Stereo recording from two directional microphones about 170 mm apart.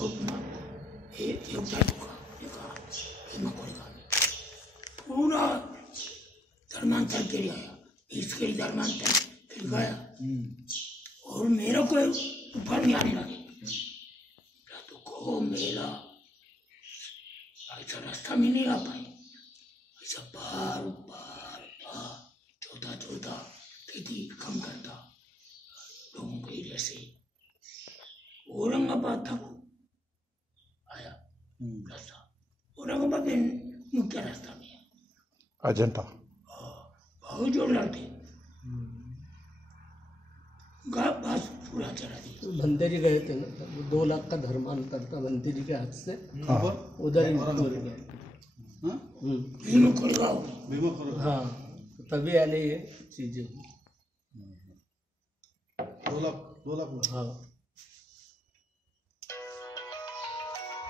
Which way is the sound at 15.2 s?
15° left (ahead or behind).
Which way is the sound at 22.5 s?
15° left (ahead or behind).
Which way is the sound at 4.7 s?
15° left (ahead or behind).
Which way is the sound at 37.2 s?
5° left (ahead or behind).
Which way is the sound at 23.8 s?
15° left (ahead or behind).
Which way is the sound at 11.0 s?
10° left (ahead or behind).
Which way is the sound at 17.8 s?
15° left (ahead or behind).